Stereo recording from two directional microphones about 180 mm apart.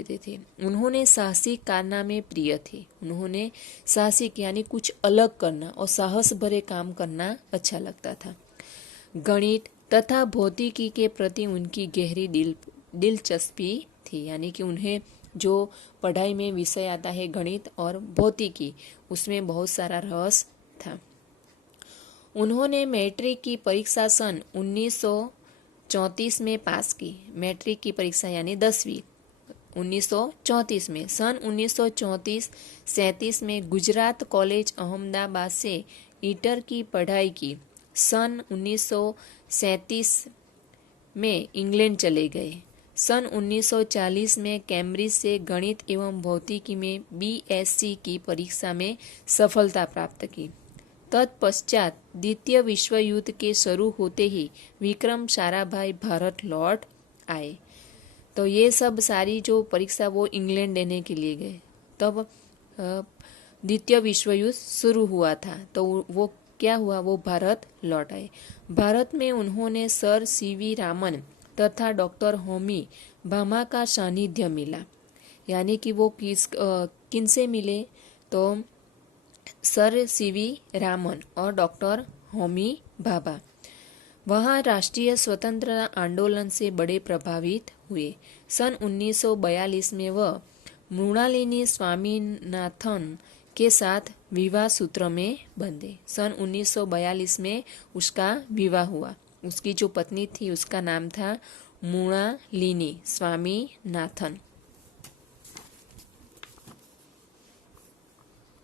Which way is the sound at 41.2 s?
50° left (ahead or behind).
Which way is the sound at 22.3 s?
40° left (ahead or behind).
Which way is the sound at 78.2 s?
55° left (ahead or behind).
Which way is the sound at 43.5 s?
55° left (ahead or behind).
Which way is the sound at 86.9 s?
50° left (ahead or behind).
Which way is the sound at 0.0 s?
50° left (ahead or behind).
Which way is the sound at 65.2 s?
50° left (ahead or behind).